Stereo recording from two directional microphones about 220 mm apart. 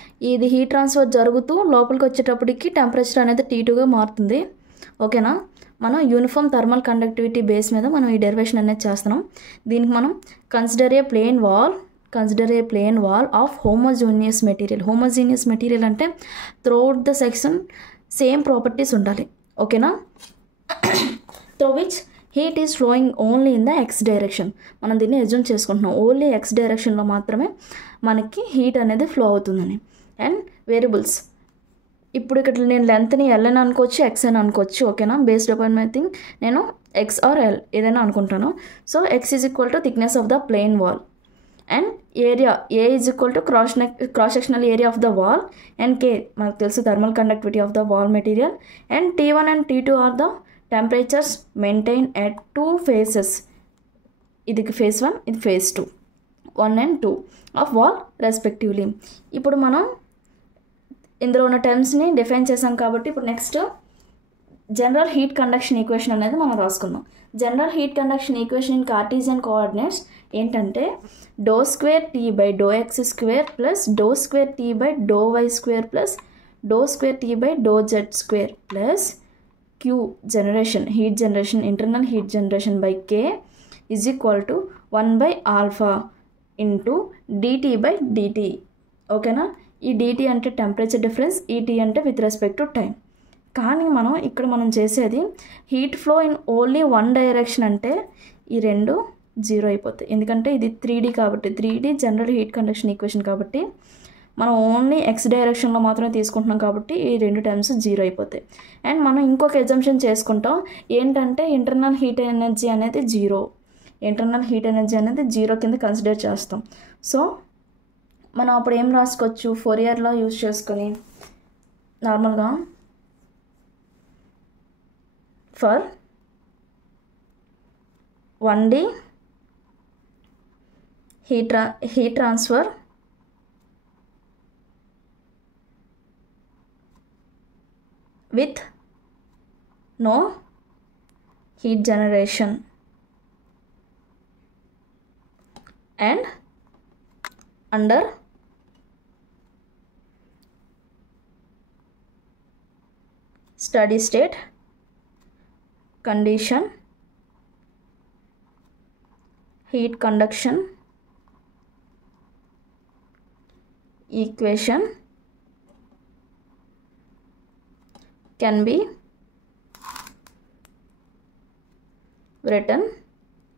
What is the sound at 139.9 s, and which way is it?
Speech, 45° right (ahead or behind).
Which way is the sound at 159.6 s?
40° right (ahead or behind).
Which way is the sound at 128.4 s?
45° right (ahead or behind).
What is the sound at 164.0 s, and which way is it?
A woman's voice, 40° right (ahead or behind).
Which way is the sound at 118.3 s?
40° right (ahead or behind).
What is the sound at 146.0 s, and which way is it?
A woman's voice, 45° right (ahead or behind).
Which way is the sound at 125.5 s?
45° right (ahead or behind).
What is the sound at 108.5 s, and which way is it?
A woman's voice, 35° right (ahead or behind).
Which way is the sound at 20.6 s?
35° right (ahead or behind).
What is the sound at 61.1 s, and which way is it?
Speech, 35° right (ahead or behind).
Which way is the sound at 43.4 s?
35° right (ahead or behind).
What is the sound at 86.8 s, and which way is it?
Speech, 35° right (ahead or behind).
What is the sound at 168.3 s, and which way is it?
A woman's voice, 45° right (ahead or behind).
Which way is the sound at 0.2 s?
40° right (ahead or behind).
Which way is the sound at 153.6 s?
45° right (ahead or behind).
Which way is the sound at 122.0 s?
40° right (ahead or behind).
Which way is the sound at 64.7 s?
30° right (ahead or behind).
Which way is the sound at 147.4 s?
45° right (ahead or behind).